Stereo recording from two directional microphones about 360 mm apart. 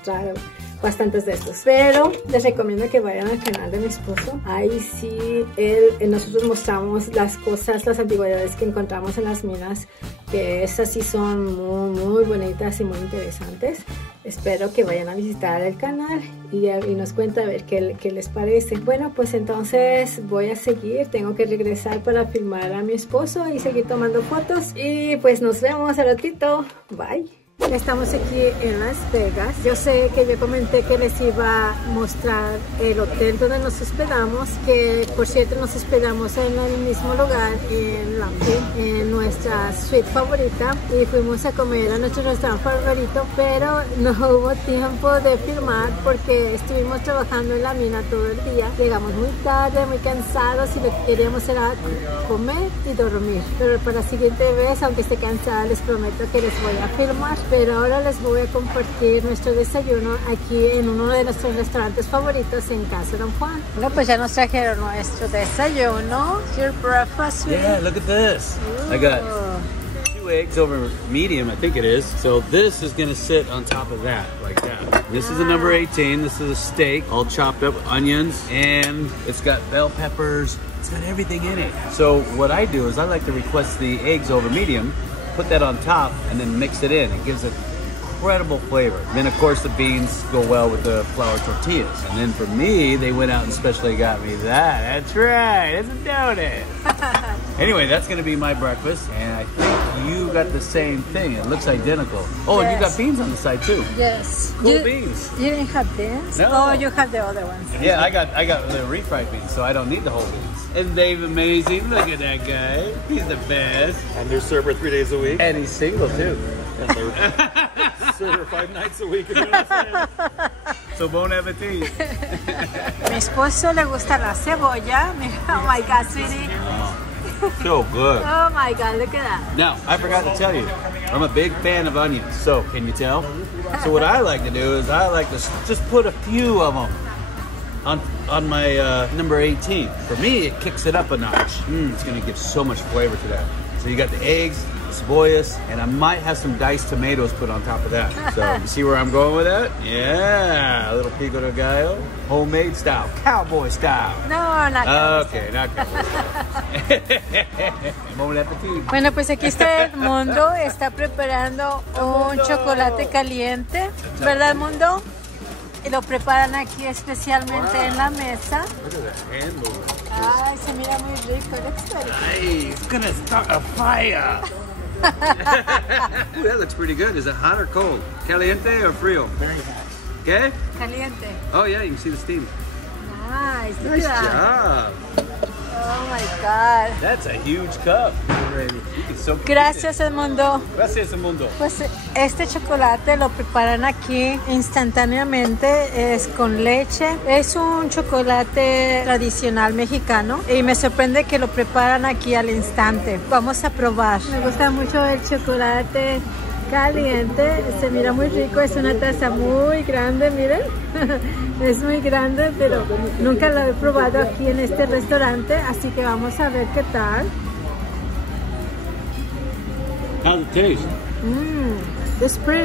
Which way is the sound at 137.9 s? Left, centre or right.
Centre.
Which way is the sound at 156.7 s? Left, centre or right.
Centre.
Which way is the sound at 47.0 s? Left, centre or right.
Centre.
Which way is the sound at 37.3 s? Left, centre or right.
Centre.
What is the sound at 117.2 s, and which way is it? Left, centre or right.
Snicker, centre.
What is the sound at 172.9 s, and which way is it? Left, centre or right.
Speech, left.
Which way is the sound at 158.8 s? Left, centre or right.
Centre.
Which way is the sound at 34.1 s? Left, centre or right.
Centre.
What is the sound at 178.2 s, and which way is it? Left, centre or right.
Speech, left.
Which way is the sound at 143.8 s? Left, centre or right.
Centre.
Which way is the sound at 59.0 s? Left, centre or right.
Centre.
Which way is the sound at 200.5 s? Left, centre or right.
Centre.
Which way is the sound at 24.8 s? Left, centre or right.
Centre.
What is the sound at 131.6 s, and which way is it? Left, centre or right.
Speech, centre.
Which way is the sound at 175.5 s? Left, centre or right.
Left.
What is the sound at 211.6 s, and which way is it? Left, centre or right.
Speech, centre.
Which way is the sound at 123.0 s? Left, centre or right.
Centre.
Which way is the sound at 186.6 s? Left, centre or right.
Centre.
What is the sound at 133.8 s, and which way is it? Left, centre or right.
Speech, centre.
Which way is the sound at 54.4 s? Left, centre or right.
Centre.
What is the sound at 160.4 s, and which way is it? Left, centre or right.
Speech, centre.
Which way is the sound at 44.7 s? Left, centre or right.
Centre.